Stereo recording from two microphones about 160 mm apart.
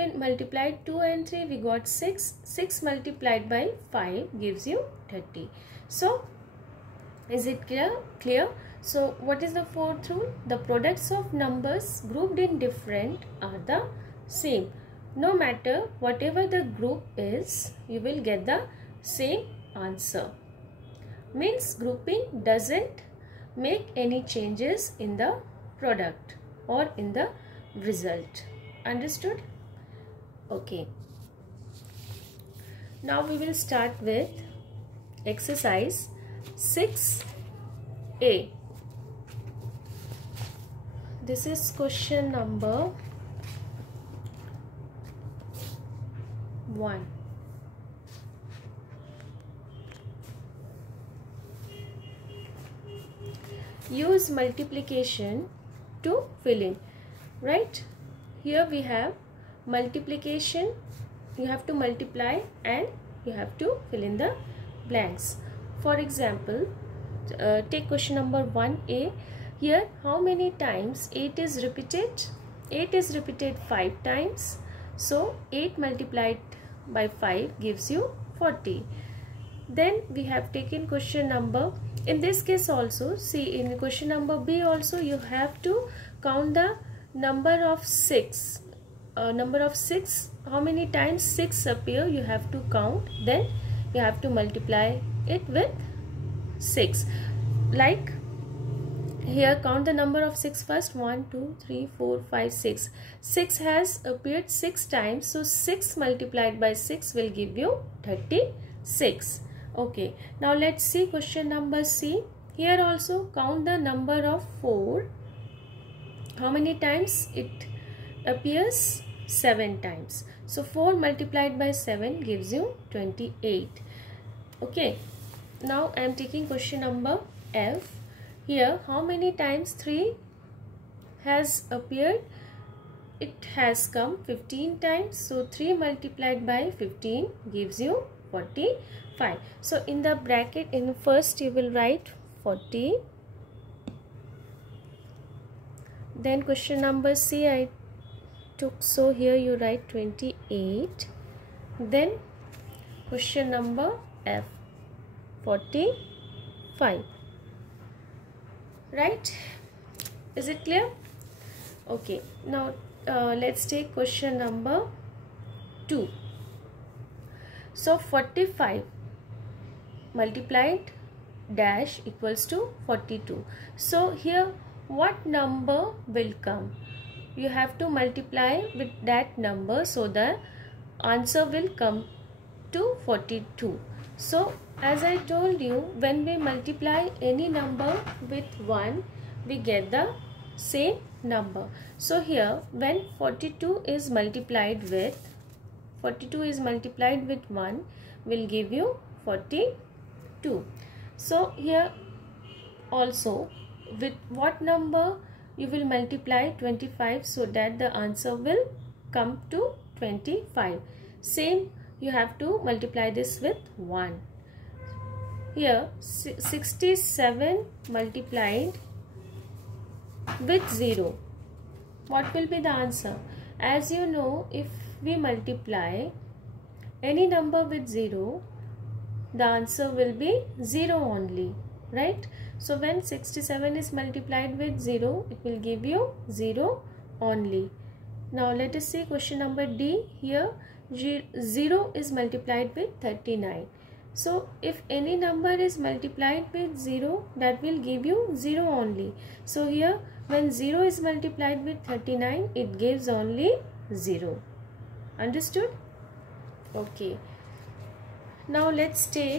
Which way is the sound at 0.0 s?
60° right (ahead or behind).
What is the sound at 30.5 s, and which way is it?
A woman's voice, 50° right (ahead or behind).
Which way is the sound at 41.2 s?
55° right (ahead or behind).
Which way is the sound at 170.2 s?
55° right (ahead or behind).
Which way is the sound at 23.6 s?
60° right (ahead or behind).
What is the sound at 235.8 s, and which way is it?
A woman's voice, 55° right (ahead or behind).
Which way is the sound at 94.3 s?
55° right (ahead or behind).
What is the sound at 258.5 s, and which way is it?
A woman's voice, 60° right (ahead or behind).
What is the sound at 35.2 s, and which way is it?
A woman's voice, 55° right (ahead or behind).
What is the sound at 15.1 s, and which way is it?
A woman's voice, 65° right (ahead or behind).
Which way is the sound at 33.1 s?
60° right (ahead or behind).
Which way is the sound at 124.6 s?
55° right (ahead or behind).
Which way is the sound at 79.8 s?
60° right (ahead or behind).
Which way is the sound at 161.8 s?
60° right (ahead or behind).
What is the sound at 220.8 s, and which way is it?
A woman's voice, 60° right (ahead or behind).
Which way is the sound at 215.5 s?
55° right (ahead or behind).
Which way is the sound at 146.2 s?
60° right (ahead or behind).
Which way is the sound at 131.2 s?
55° right (ahead or behind).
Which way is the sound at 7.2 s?
60° right (ahead or behind).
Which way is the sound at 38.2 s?
55° right (ahead or behind).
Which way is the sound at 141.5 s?
55° right (ahead or behind).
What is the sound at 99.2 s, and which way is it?
A woman's voice, 55° right (ahead or behind).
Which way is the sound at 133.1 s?
60° right (ahead or behind).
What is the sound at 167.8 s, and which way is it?
A woman's voice, 55° right (ahead or behind).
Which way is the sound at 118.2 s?
60° right (ahead or behind).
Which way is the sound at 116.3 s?
60° right (ahead or behind).